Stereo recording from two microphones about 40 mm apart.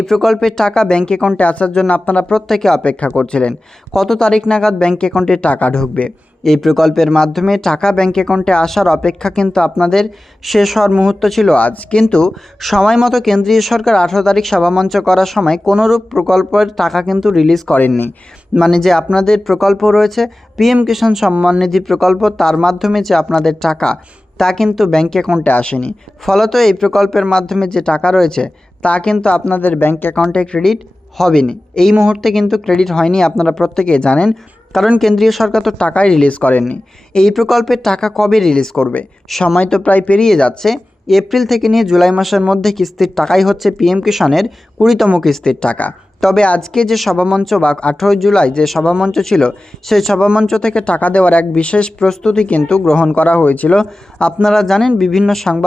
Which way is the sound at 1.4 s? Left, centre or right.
Left.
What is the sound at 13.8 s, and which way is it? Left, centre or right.
Speech, left.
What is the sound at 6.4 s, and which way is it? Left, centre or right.
Speech, centre.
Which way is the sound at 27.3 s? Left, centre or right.
Centre.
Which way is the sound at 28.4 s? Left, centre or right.
Left.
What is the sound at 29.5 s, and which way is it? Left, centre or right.
Speech, left.